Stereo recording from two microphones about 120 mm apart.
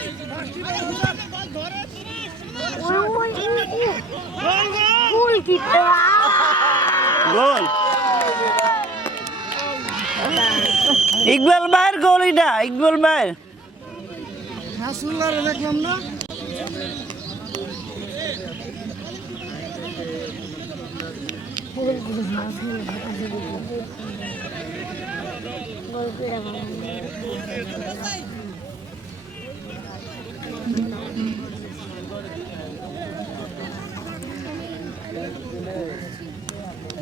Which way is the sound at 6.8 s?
20° left (ahead or behind).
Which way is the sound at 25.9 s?
45° left (ahead or behind).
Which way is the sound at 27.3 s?
10° right (ahead or behind).